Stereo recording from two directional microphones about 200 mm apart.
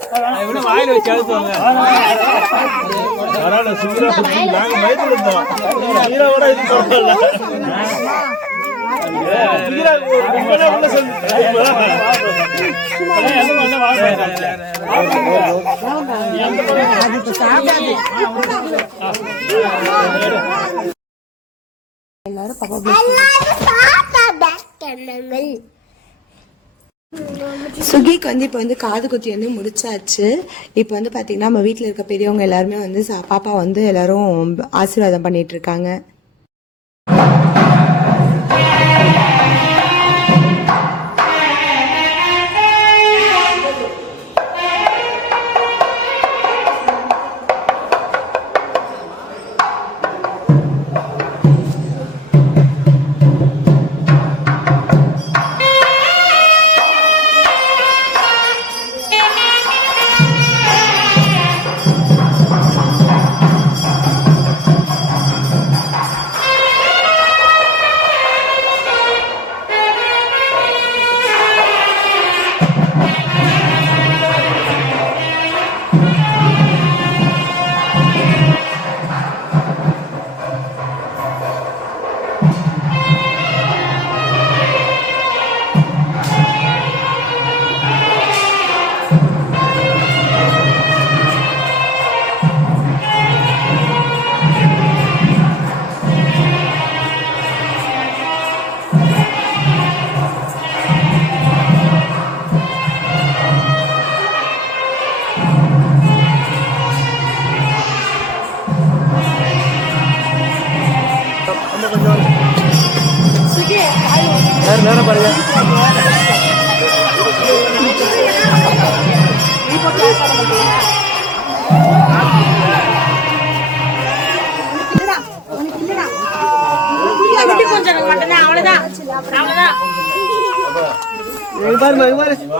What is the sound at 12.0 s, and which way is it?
Speech, 5° left (ahead or behind).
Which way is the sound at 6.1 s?
35° left (ahead or behind).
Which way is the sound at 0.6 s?
Centre (ahead or behind).